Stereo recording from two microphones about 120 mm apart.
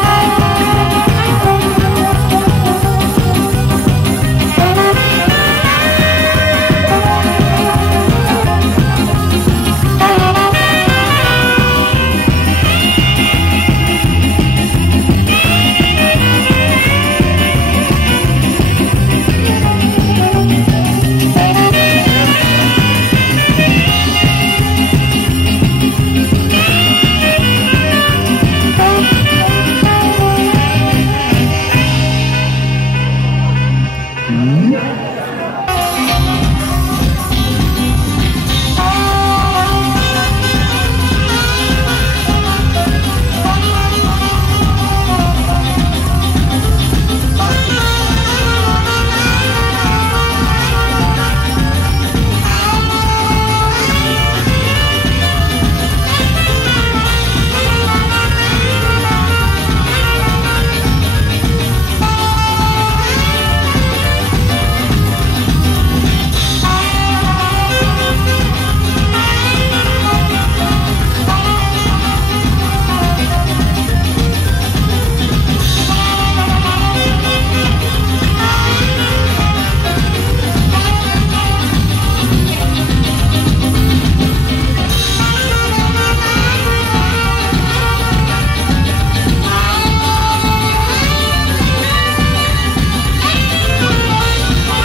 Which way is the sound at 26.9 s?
90° left.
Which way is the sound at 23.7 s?
90° left.